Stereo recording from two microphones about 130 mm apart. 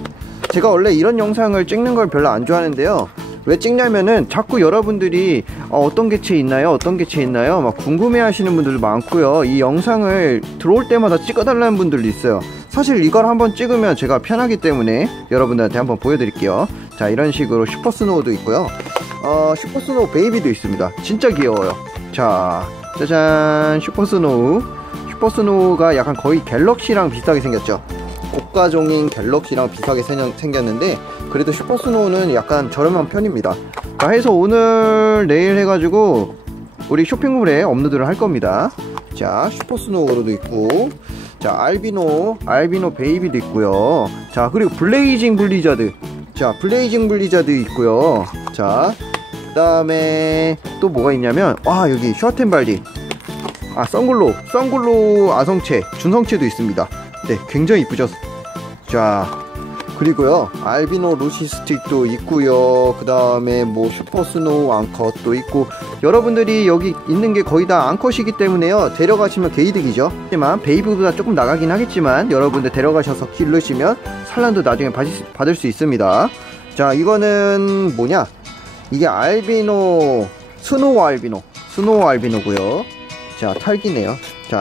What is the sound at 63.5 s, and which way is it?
Speech, 45° right (ahead or behind).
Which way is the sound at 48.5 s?
45° right (ahead or behind).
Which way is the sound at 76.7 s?
20° right (ahead or behind).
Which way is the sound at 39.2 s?
45° right (ahead or behind).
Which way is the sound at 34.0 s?
10° right (ahead or behind).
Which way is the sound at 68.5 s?
25° right (ahead or behind).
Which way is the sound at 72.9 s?
30° right (ahead or behind).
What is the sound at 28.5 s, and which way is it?
Speech, 40° right (ahead or behind).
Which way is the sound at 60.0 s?
35° right (ahead or behind).